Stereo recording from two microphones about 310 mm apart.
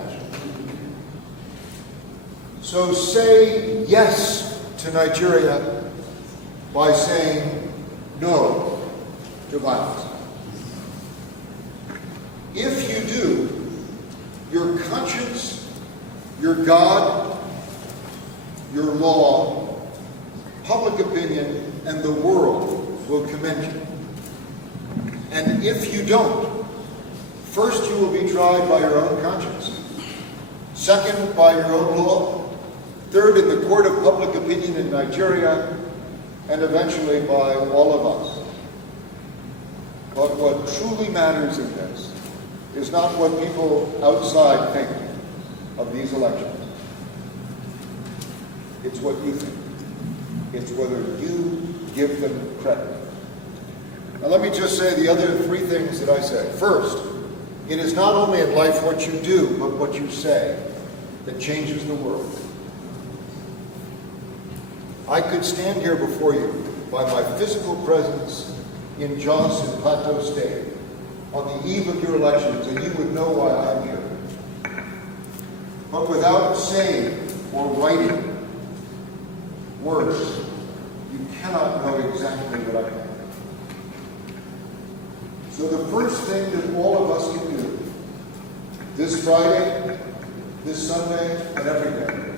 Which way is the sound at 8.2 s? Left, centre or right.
Centre.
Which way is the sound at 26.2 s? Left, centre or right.
Right.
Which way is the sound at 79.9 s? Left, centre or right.
Centre.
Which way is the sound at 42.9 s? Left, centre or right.
Centre.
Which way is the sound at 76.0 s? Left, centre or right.
Centre.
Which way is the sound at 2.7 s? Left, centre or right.
Right.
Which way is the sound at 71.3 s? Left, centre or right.
Right.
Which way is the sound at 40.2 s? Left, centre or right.
Right.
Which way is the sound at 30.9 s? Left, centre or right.
Centre.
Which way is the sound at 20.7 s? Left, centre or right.
Centre.